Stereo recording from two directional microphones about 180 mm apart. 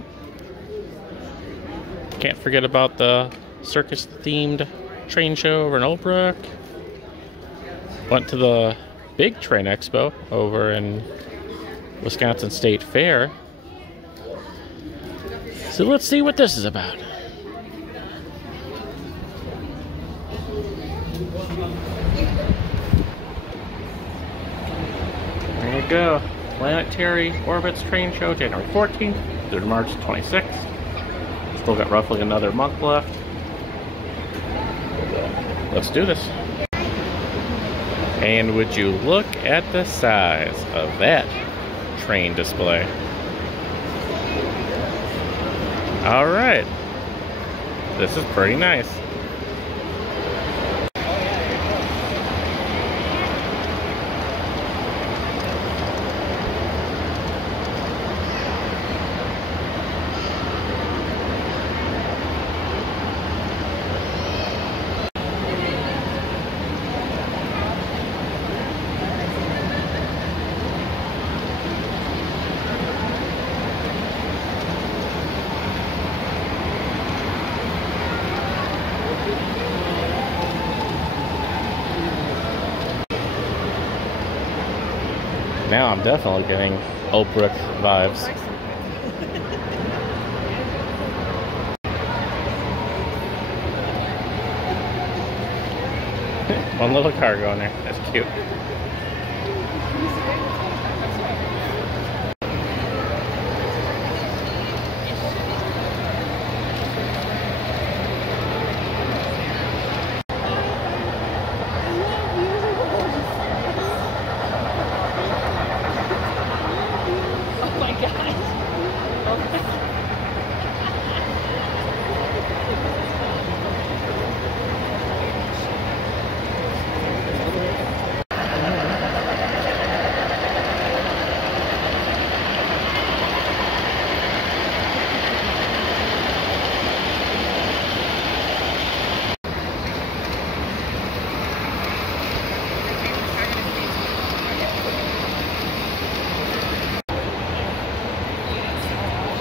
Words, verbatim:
Can't forget about the circus-themed train show over in Old Brook. Went to the big train expo over in Wisconsin State Fair. So let's see what this is about. There you go. Planetary Orbits Train Show, January fourteenth through March twenty-sixth. Still got roughly another month left. Let's do this. And would you look at the size of that train display? All right, this is pretty nice. Now I'm definitely getting Old Brook vibes. One little car going there. That's cute.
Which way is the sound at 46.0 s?
10° left (ahead or behind).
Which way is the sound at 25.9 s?
5° left (ahead or behind).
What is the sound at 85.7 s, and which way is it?
Speech, 20° left (ahead or behind).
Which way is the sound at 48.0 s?
15° left (ahead or behind).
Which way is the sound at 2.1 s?
35° left (ahead or behind).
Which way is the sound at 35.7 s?
10° left (ahead or behind).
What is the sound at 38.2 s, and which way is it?
Speech, 5° left (ahead or behind).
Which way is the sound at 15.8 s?
35° left (ahead or behind).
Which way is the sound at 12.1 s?
30° left (ahead or behind).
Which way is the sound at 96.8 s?
10° left (ahead or behind).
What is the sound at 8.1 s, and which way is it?
Speech, 35° left (ahead or behind).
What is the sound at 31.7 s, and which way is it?
Speech, 15° left (ahead or behind).